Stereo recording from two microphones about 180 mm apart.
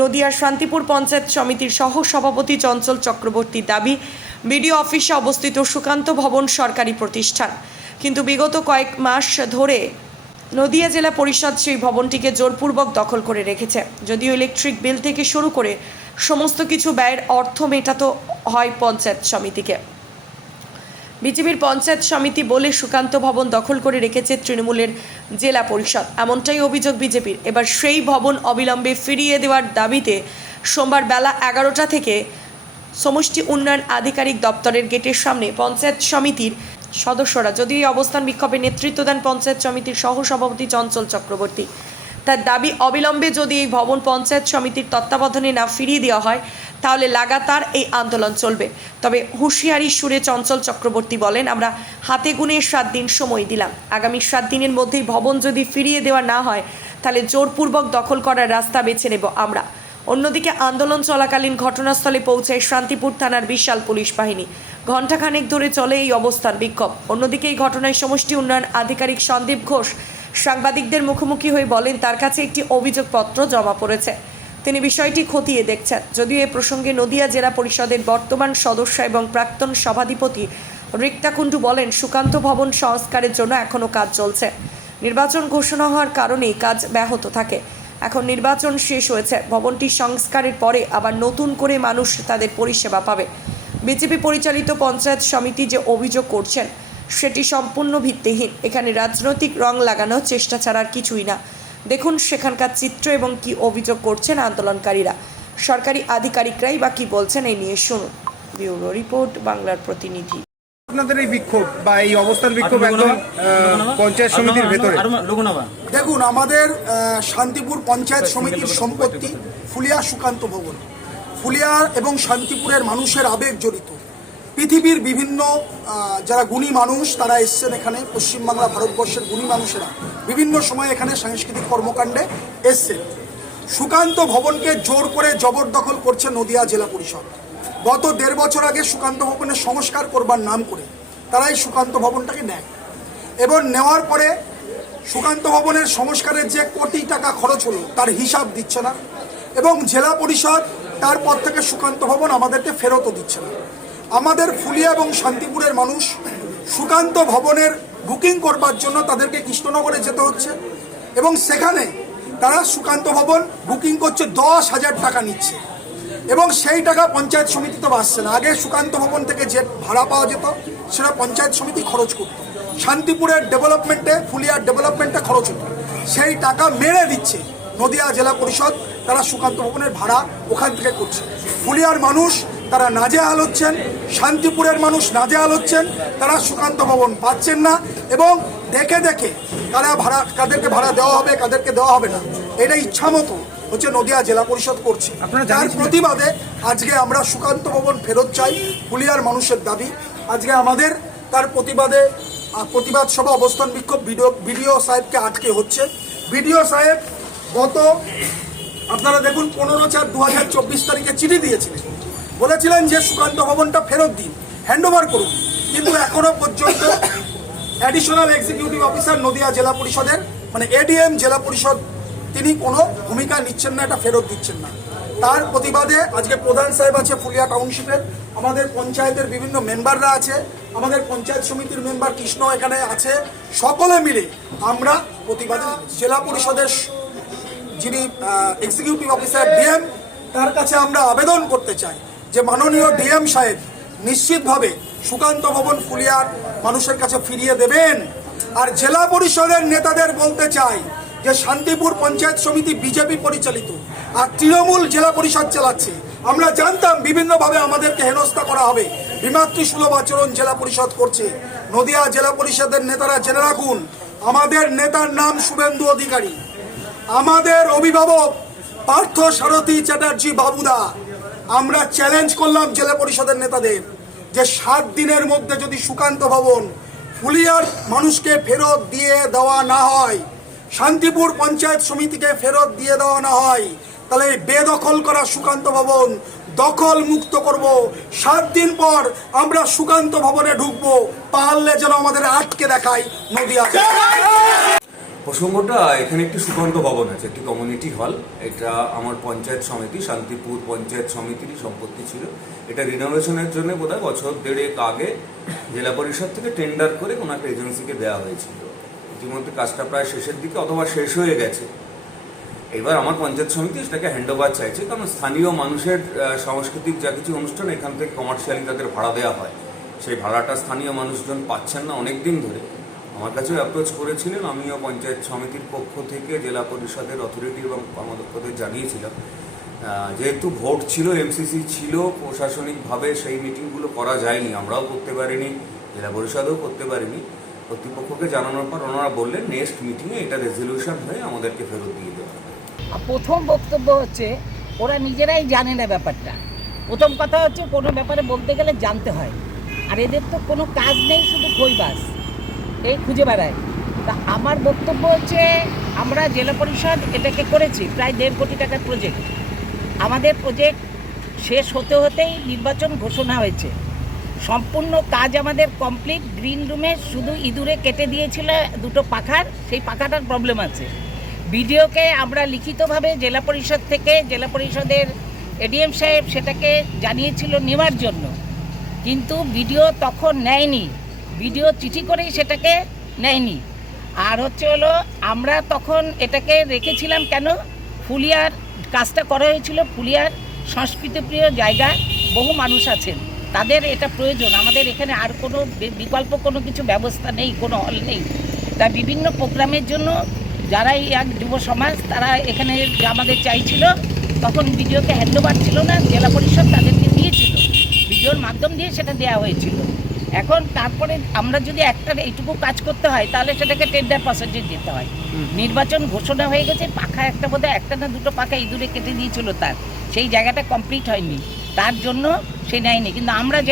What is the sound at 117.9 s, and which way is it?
A man's voice, centre (ahead or behind).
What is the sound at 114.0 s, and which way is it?
Speech, 60° right (ahead or behind).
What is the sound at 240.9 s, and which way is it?
A man's voice, centre (ahead or behind).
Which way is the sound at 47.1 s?
5° right (ahead or behind).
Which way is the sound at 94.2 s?
15° right (ahead or behind).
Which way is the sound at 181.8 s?
Centre (ahead or behind).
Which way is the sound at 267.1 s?
Centre (ahead or behind).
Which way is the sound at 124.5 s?
Centre (ahead or behind).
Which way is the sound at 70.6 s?
15° right (ahead or behind).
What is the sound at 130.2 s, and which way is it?
A man's voice, 5° left (ahead or behind).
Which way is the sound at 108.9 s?
10° right (ahead or behind).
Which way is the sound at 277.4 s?
5° left (ahead or behind).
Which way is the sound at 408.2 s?
5° right (ahead or behind).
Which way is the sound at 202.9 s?
Centre (ahead or behind).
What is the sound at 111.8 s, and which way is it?
Speech, 65° right (ahead or behind).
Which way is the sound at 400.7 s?
10° right (ahead or behind).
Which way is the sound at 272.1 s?
Centre (ahead or behind).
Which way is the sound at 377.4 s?
10° right (ahead or behind).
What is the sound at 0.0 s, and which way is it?
A woman's voice, 10° right (ahead or behind).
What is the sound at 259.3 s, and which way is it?
Speech, centre (ahead or behind).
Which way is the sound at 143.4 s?
Centre (ahead or behind).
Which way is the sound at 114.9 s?
25° left (ahead or behind).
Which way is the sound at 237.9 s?
5° left (ahead or behind).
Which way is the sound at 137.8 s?
Centre (ahead or behind).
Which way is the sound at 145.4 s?
Centre (ahead or behind).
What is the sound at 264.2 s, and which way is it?
Speech, centre (ahead or behind).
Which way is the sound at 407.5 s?
55° right (ahead or behind).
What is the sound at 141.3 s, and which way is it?
A woman's voice, centre (ahead or behind).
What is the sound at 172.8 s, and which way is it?
A man's voice, centre (ahead or behind).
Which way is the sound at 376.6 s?
10° right (ahead or behind).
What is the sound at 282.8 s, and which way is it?
A man's voice, centre (ahead or behind).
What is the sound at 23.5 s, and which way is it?
A woman's voice, 5° right (ahead or behind).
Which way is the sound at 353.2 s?
20° right (ahead or behind).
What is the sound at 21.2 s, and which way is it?
A woman's voice, 10° right (ahead or behind).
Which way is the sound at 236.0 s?
Centre (ahead or behind).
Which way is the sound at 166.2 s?
Centre (ahead or behind).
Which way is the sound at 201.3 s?
5° left (ahead or behind).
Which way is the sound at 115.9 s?
5° left (ahead or behind).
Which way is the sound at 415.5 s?
10° right (ahead or behind).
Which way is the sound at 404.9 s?
10° right (ahead or behind).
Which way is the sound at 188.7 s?
Centre (ahead or behind).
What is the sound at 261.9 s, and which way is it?
Speech, centre (ahead or behind).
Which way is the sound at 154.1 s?
Centre (ahead or behind).